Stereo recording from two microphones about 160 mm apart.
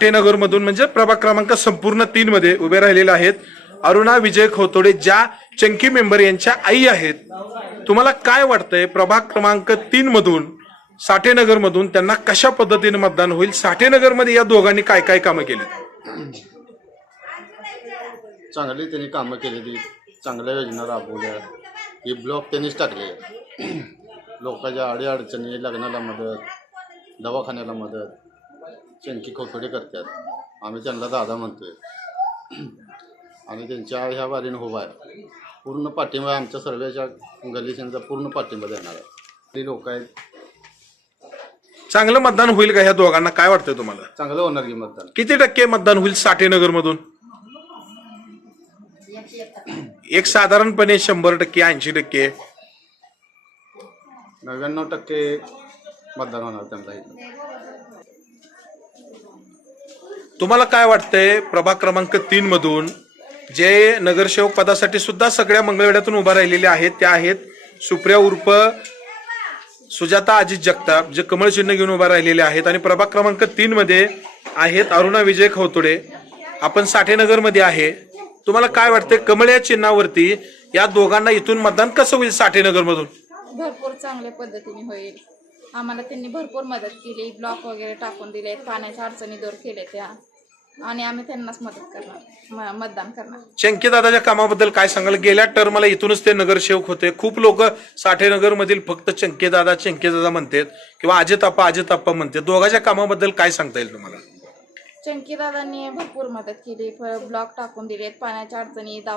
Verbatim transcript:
टेनगर मधून म्हणजे प्रभाग क्रमांक संपूर्ण तीन मध्ये उभे राहिलेले आहेत अरुणा विजय खोतोडे, ज्या चंकी मेंबर यांच्या आई आहेत. तुम्हाला काय वाटतंय प्रभाग क्रमांक तीन मधून साठेनगर मधून त्यांना कशा पद्धतीने मतदान होईल? साठेनगर मध्ये या दोघांनी काय काय कामं केली? चांगली त्यांनी कामं केलेली, चांगल्या योजना राबवल्या. हे ब्लॉक त्यांनीच टाकले. लोकांच्या अडीअडचणी, लग्नाला मदत, दवाखान्याला मदत चंकी खोतोडे करतात. आम्ही त्यांना दादा म्हणतोय आणि त्यांच्या ह्या बारीनं उभा आहे. पूर्ण पाठिंबा आमच्या सर्वेच्या गलिशांचा पूर्ण पाठिंबा देणार आहे. ते लोक आहेत. चांगलं मतदान होईल का ह्या दोघांना? काय वाटतंय तुम्हाला? चांगलं होणार की मतदान. किती टक्के मतदान होईल साठेनगर मधून? एक साधारणपणे शंभर टक्के, ऐंशी टक्के, नव्याण्णव टक्के मतदान होणार त्यांना. तुम्हाला काय वाटतंय प्रभाग क्रमांक तीन मधून जे नगरसेवक पदासाठी सुद्धा सगळ्या मंगळवेढ्यातून उभा राहिलेले आहेत त्या आहेत सुप्रिया उर्फ सुजाता अजित जगताप, जे कमळ चिन्ह घेऊन उभा राहिलेले आहेत. आणि प्रभाग क्रमांक तीन मध्ये आहेत अरुणा विजय खोतोडे. आपण साठेनगर मध्ये आहे. तुम्हाला काय वाटतंय कमळ या चिन्हावरती या दोघांना इथून मतदान कसं होईल साठेनगर मधून? भरपूर चांगल्या पद्धतीने होईल. आम्हाला त्यांनी भरपूर मदत केली, ब्लॉक वगैरे टाकून दिले, पाण्याच्या अडचणी दूर केल्या त्या, आणि आम्ही त्यांनाच मदत करणार, मतदान करणार. चंकी दादाच्या कामाबद्दल काय सांगाल? गेल्या टर्मला इथूनच ते नगरसेवक होते. खूप लोक साठेनगर मधील फक्त चंकी दादा चंकी दादा म्हणतात किंवा अजिताप्पा अजिताप्पा म्हणतात. दोघांच्या कामाबद्दल काय सांगता येईल तुम्हाला? चंकी दादांनी भरपूर मदत केली, ब्लॉक टाकून दिलेत, पाण्याच्या अडचणी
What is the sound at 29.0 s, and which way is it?
A man's voice, 35° right (ahead or behind).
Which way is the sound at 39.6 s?
35° right (ahead or behind).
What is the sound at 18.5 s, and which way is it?
A man's voice, 35° right (ahead or behind).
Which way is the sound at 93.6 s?
5° right (ahead or behind).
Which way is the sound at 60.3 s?
Centre (ahead or behind).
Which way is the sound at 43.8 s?
5° right (ahead or behind).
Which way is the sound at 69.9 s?
5° right (ahead or behind).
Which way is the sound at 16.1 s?
30° right (ahead or behind).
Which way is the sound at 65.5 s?
5° right (ahead or behind).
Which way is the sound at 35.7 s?
35° right (ahead or behind).